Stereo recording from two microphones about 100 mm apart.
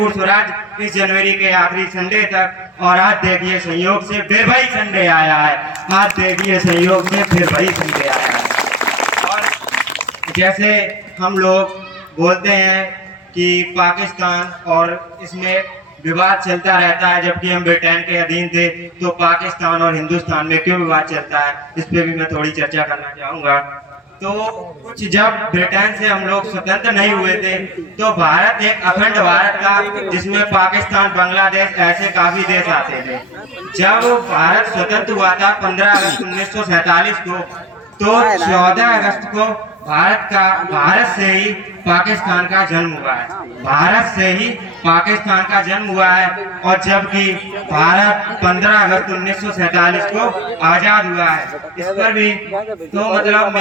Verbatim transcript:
स्वराज इस जनवरी के आखिरी संडे तक, और आज देखिए संयोग से फिर भाई संडे आया है। आज देखिए संयोग से फिर भाई संडे आया है। और जैसे हम लोग बोलते हैं कि पाकिस्तान और इसमें विवाद चलता रहता है, जबकि हम ब्रिटेन के अधीन थे, तो पाकिस्तान और हिंदुस्तान में क्यों विवाद चलता है, इस पे भी मैं थोड़ी चर्चा करना चाहूँगा। तो कुछ जब ब्रिटेन से हम लोग स्वतंत्र नहीं हुए थे, तो भारत एक अखंड भारत था, जिसमें पाकिस्तान, बांग्लादेश ऐसे काफी देश आते थे। जब भारत स्वतंत्र हुआ था पंद्रह अगस्त उन्नीस सौ सैतालीस को, तो चौदह अगस्त को भारत का भारत से ही पाकिस्तान का जन्म हुआ है। भारत से ही पाकिस्तान का जन्म हुआ है, और जबकि भारत पंद्रह अगस्त उन्नीस सौ सैतालीस को आजाद हुआ है। इस पर भी तो मतलब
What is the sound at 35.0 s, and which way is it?
Mantra, 20° right (ahead or behind).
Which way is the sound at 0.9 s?
15° right (ahead or behind).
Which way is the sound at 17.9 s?
30° right (ahead or behind).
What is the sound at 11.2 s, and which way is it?
A man's voice, 25° right (ahead or behind).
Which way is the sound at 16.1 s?
30° right (ahead or behind).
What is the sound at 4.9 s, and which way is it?
A man's voice, 15° right (ahead or behind).